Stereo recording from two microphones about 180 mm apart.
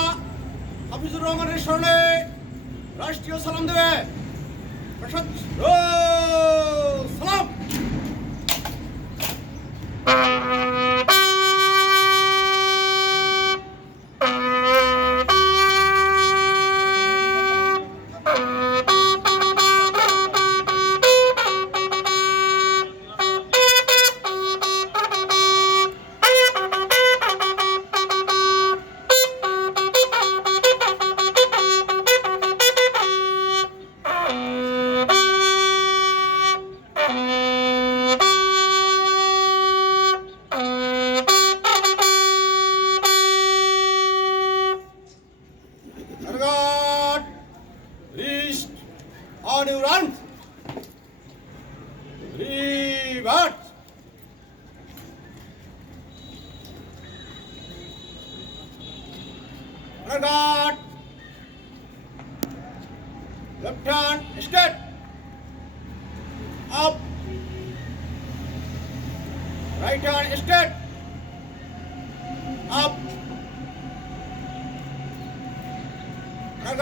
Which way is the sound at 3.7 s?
5° right (ahead or behind).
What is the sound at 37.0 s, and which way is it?
Wind instrument, 35° right (ahead or behind).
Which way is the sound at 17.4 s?
25° right (ahead or behind).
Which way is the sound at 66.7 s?
10° right (ahead or behind).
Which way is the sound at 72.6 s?
10° right (ahead or behind).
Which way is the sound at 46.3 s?
15° right (ahead or behind).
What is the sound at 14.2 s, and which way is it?
Trumpet, 15° right (ahead or behind).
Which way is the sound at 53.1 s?
15° right (ahead or behind).